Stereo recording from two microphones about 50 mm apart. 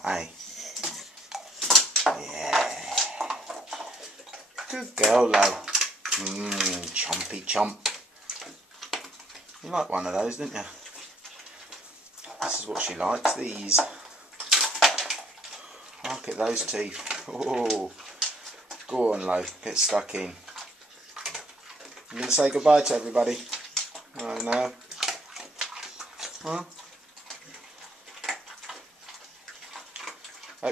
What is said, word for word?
Aye. Yeah. Good girl, love. Mmm, chompy chomp. You like one of those, didn't you? This is what she likes, these. Look at those teeth. Oh, go on, love. Get stuck in. You going to say goodbye to everybody? Oh, no. Huh?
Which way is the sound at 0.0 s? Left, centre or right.
Centre.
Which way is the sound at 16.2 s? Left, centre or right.
Centre.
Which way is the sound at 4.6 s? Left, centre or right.
Centre.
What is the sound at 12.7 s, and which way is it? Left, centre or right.
Speech, right.